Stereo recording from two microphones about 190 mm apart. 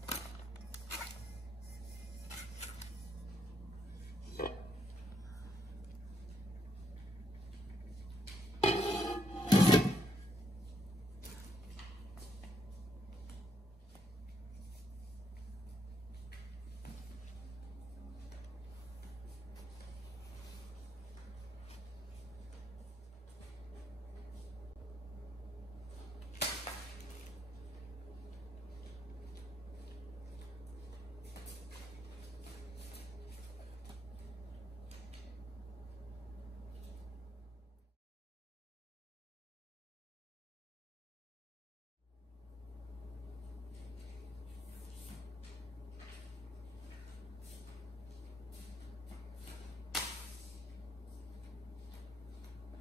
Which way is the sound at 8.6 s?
35° left (ahead or behind).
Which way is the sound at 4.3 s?
55° left (ahead or behind).